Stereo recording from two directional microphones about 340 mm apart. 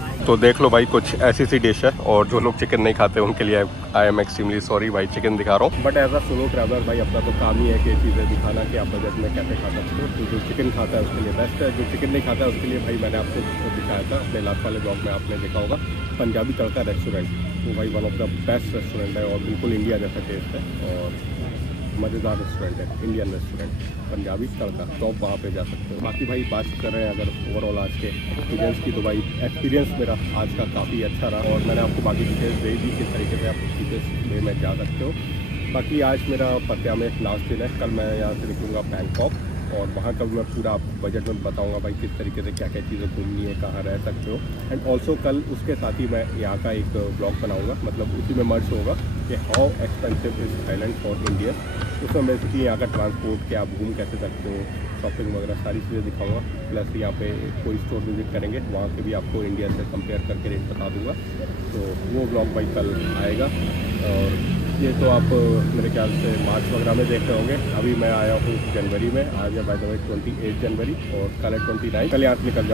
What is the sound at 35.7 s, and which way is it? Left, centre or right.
Speech, right.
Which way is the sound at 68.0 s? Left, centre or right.
Right.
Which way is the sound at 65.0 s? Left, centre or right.
Right.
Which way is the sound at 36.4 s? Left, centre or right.
Right.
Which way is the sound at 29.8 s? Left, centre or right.
Right.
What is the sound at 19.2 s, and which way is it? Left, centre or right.
Speech, right.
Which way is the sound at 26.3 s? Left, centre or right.
Right.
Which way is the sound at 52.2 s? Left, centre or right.
Right.